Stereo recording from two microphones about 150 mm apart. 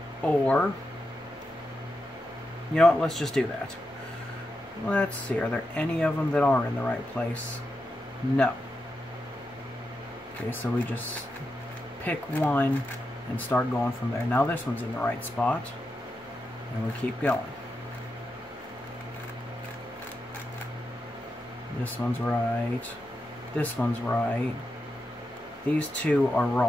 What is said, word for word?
Or, you know what, let's just do that. Let's see, are there any of them that are in the right place? No. Okay, so we just pick one and start going from there. Now this one's in the right spot, and we keep going. This one's right. This one's right. These two are wrong.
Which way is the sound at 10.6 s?
10° left (ahead or behind).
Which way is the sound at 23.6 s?
10° left (ahead or behind).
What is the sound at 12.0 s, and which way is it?
Speech, 10° left (ahead or behind).